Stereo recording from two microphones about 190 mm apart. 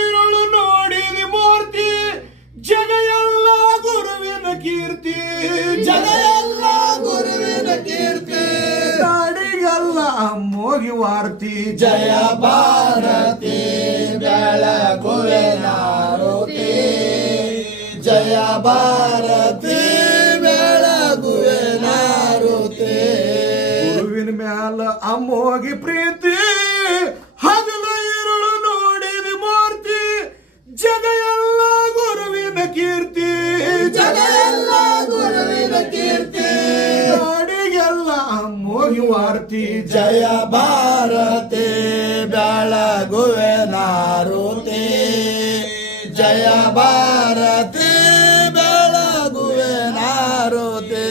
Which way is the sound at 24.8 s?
10° right (ahead or behind).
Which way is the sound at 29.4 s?
10° right (ahead or behind).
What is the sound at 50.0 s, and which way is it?
Chant, 10° left (ahead or behind).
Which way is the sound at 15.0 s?
40° right (ahead or behind).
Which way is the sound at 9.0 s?
15° right (ahead or behind).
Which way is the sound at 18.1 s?
30° right (ahead or behind).